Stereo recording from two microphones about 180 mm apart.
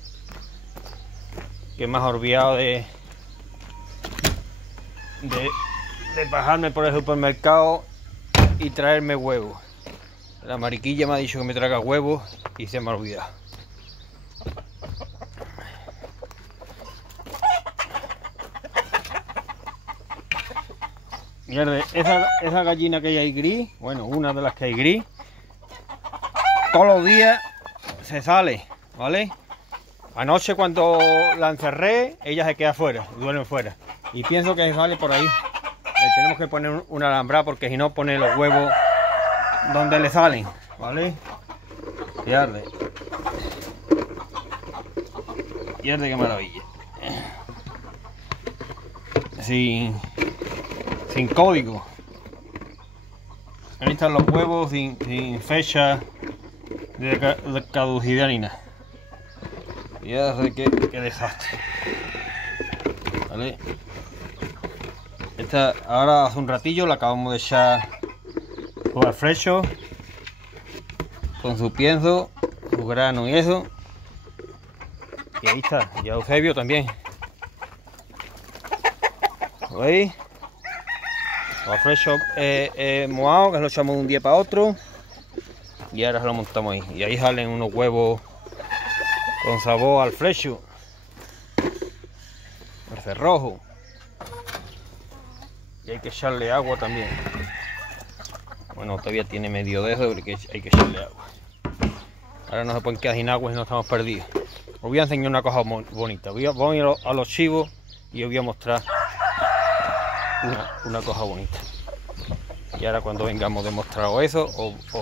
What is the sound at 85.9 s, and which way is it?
Speech, 30° right (ahead or behind).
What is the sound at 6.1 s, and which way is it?
Speech, 20° right (ahead or behind).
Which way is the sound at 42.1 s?
20° left (ahead or behind).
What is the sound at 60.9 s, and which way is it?
Speech, 5° right (ahead or behind).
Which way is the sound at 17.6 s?
90° right.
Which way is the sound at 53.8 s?
Centre (ahead or behind).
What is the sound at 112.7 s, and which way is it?
Speech, 10° right (ahead or behind).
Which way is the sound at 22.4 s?
20° left (ahead or behind).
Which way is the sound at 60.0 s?
5° left (ahead or behind).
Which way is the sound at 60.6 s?
25° left (ahead or behind).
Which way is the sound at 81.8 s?
Centre (ahead or behind).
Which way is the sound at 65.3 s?
5° left (ahead or behind).